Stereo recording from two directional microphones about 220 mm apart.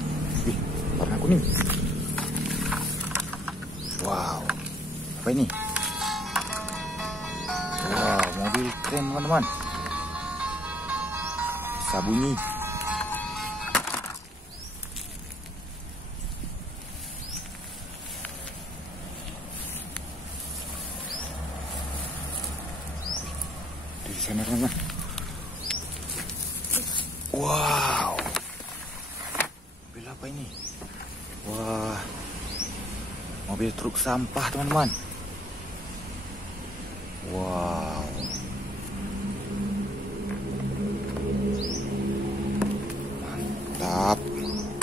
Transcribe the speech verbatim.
Wih, warna kuning. Wow, apa ini? Wow, mobil keren teman-teman. Bisa bunyi. Di sana teman-teman. Wow, mobil apa ini? Wah, mobil truk sampah teman-teman. Wow, mantap.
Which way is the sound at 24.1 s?
Centre (ahead or behind).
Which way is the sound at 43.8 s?
Centre (ahead or behind).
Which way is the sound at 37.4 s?
Centre (ahead or behind).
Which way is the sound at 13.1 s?
5° left (ahead or behind).